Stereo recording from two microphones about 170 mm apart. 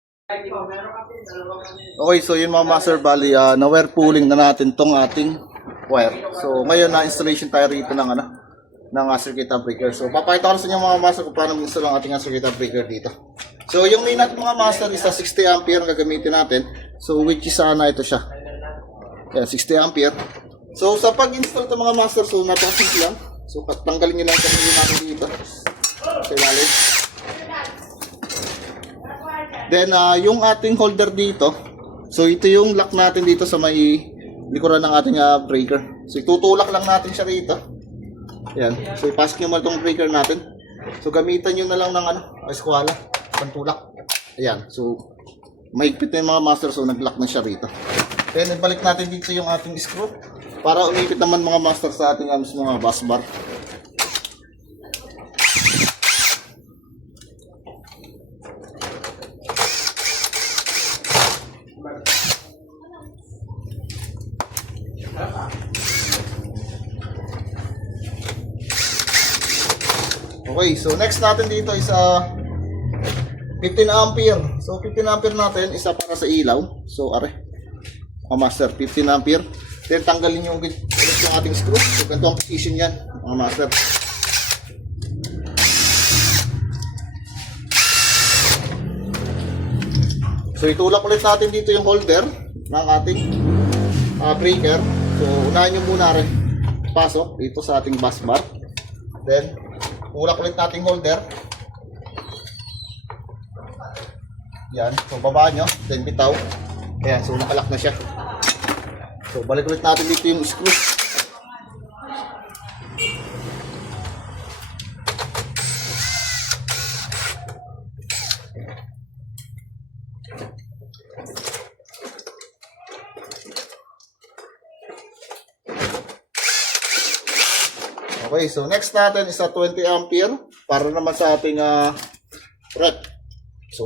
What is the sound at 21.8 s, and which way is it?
Speech, 55° right (ahead or behind).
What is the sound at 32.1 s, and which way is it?
Speech, 50° right (ahead or behind).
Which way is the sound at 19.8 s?
60° right (ahead or behind).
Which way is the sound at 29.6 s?
50° right (ahead or behind).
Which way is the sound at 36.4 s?
30° right (ahead or behind).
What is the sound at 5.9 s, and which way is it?
Speech, 5° right (ahead or behind).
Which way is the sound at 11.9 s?
40° right (ahead or behind).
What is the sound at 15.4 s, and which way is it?
Speech, 60° right (ahead or behind).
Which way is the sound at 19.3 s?
30° right (ahead or behind).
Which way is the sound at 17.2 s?
25° right (ahead or behind).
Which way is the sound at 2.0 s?
10° right (ahead or behind).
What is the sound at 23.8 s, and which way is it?
Speech, 60° right (ahead or behind).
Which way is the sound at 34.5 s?
35° right (ahead or behind).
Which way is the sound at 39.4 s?
40° right (ahead or behind).